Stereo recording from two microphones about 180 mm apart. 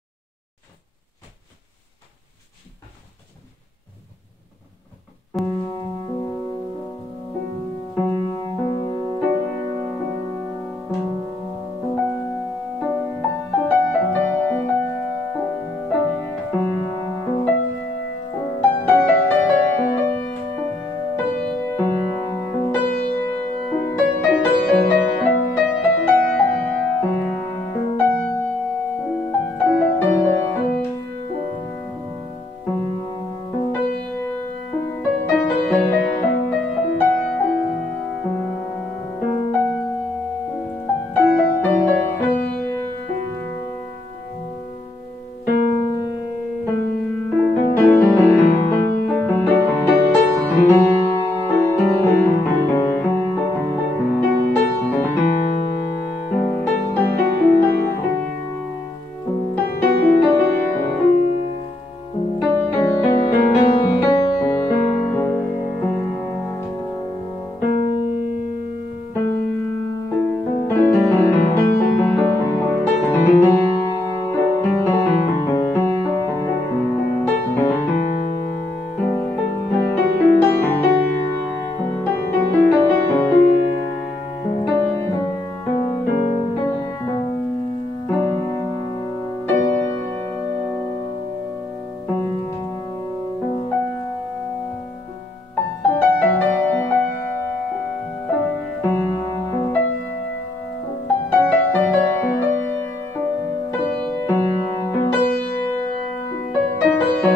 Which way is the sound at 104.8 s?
15° left (ahead or behind).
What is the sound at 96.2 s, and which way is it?
Music, 10° left (ahead or behind).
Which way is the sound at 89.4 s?
10° left (ahead or behind).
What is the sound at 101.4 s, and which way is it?
Music, 10° left (ahead or behind).